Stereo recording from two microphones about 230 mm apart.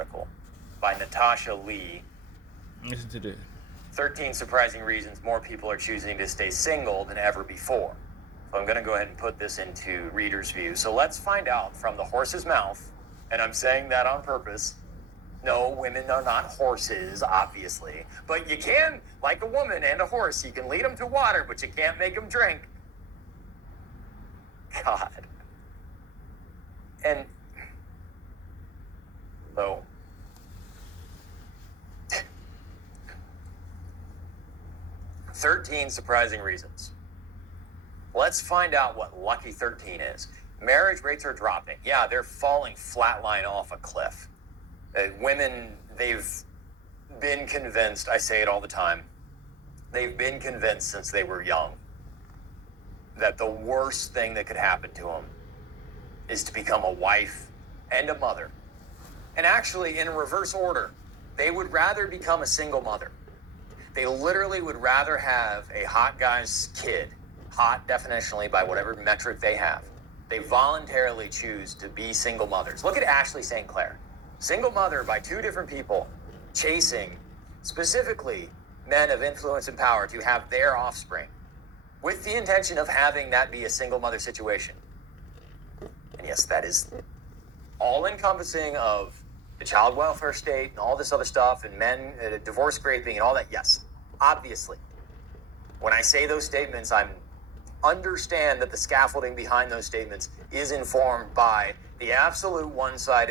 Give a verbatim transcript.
by Natasha Lee. Listen to this. thirteen surprising reasons more people are choosing to stay single than ever before. So I'm going to go ahead and put this into reader's view. So let's find out from the horse's mouth, and I'm saying that on purpose. No, women are not horses, obviously. But you can, like a woman and a horse, you can lead them to water, but you can't make them drink. God. And, so, thirteen surprising reasons. Let's find out what lucky thirteen is. Marriage rates are dropping. Yeah, they're falling flatline off a cliff. Uh, women, they've been convinced, I say it all the time, they've been convinced since they were young that the worst thing that could happen to them is to become a wife and a mother. And actually, in reverse order, they would rather become a single mother. They literally would rather have a hot guy's kid, hot definitionally by whatever metric they have. They voluntarily choose to be single mothers. Look at Ashley Saint Clair. Single mother by two different people, chasing specifically men of influence and power to have their offspring with the intention of having that be a single mother situation. And yes, that is all encompassing of the child welfare state and all this other stuff and men, uh, divorce scraping and all that. Yes, obviously. When I say those statements, I'm understand that the scaffolding behind those statements is informed by the absolute one-sided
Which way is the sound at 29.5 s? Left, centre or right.
Centre.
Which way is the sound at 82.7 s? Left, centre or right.
Centre.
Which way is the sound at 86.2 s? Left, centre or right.
Centre.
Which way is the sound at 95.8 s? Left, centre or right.
Centre.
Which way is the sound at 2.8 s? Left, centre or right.
Centre.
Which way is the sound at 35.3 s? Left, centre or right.
Centre.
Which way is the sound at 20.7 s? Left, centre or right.
Centre.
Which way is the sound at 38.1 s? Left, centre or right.
Centre.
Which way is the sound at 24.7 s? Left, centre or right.
Centre.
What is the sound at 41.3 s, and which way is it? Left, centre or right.
Speech, centre.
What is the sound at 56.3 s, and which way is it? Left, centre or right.
Speech, centre.